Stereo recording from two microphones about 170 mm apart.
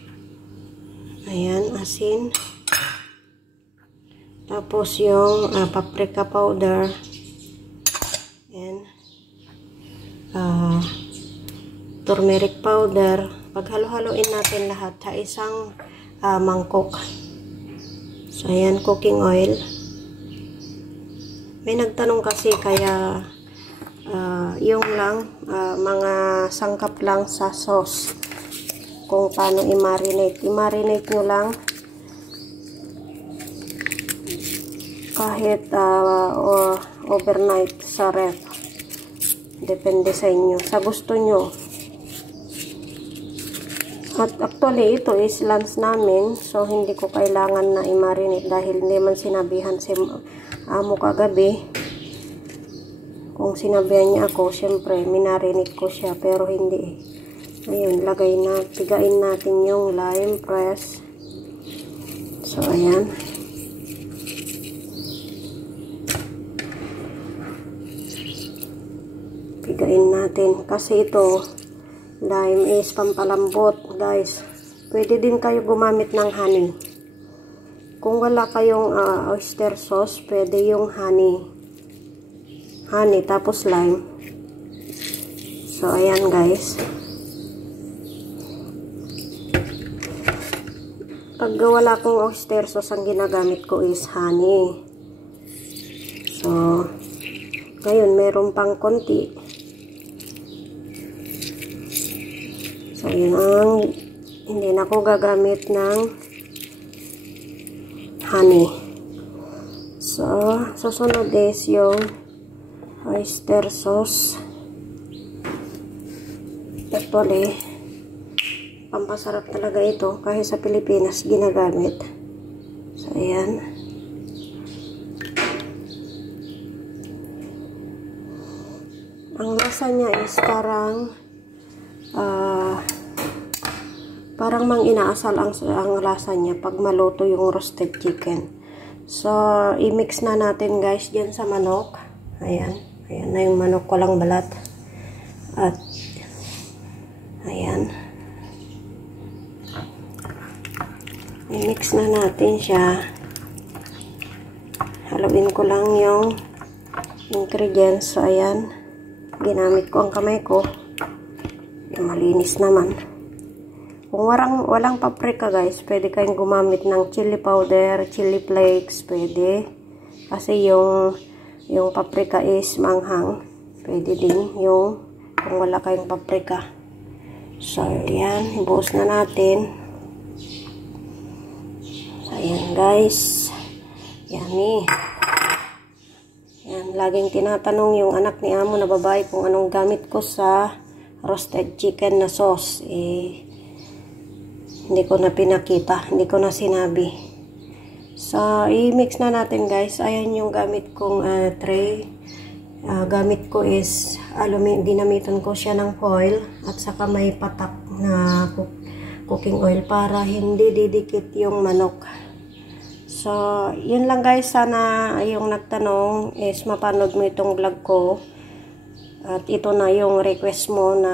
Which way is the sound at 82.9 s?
15° left (ahead or behind).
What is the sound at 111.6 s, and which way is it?
Dishes, 15° left (ahead or behind).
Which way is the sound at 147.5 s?
Centre (ahead or behind).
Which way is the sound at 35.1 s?
10° left (ahead or behind).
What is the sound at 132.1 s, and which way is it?
Dishes, 10° left (ahead or behind).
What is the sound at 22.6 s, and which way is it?
A woman's voice, 5° right (ahead or behind).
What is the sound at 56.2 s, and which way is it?
Speech, 10° left (ahead or behind).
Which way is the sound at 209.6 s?
25° left (ahead or behind).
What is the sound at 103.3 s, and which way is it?
Speech, 15° left (ahead or behind).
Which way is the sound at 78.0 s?
15° left (ahead or behind).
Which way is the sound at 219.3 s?
Centre (ahead or behind).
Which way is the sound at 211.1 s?
10° left (ahead or behind).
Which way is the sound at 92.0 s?
5° left (ahead or behind).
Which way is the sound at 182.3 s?
10° left (ahead or behind).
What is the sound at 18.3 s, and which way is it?
A woman's voice, centre (ahead or behind).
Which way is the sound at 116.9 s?
15° left (ahead or behind).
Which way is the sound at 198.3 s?
Centre (ahead or behind).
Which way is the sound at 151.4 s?
5° left (ahead or behind).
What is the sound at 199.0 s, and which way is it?
A woman's voice, centre (ahead or behind).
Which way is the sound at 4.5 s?
5° right (ahead or behind).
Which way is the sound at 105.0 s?
10° left (ahead or behind).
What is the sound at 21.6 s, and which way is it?
Speech, centre (ahead or behind).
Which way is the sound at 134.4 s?
10° left (ahead or behind).